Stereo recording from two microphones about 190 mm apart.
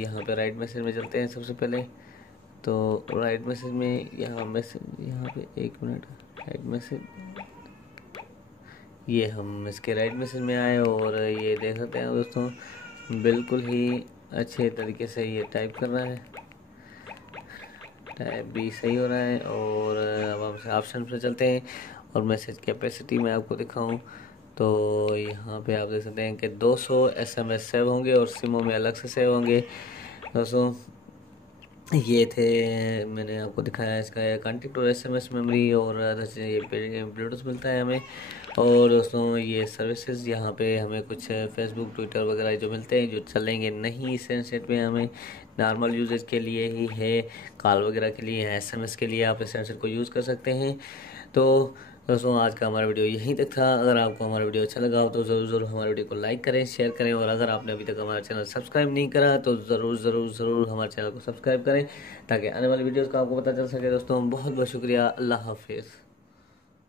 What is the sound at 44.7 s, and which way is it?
Speech, 50° left (ahead or behind).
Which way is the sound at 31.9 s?
55° left (ahead or behind).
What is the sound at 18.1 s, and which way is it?
Speech, 55° left (ahead or behind).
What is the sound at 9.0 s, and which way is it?
Speech, 45° left (ahead or behind).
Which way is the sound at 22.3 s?
45° left (ahead or behind).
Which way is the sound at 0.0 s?
50° left (ahead or behind).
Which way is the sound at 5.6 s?
55° left (ahead or behind).